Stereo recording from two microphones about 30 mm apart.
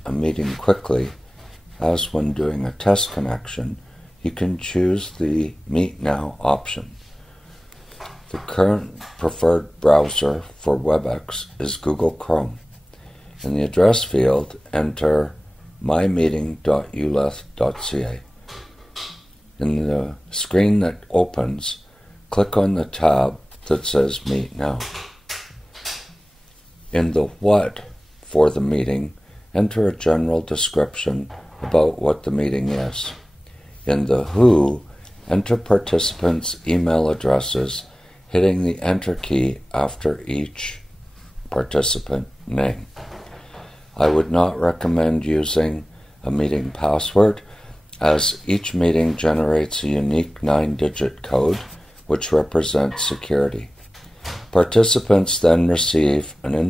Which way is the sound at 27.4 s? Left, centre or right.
Left.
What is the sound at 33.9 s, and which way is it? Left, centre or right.
Speech, left.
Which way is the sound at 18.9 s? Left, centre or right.
Centre.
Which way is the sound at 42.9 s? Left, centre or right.
Centre.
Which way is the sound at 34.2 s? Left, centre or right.
Centre.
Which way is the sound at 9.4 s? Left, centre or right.
Left.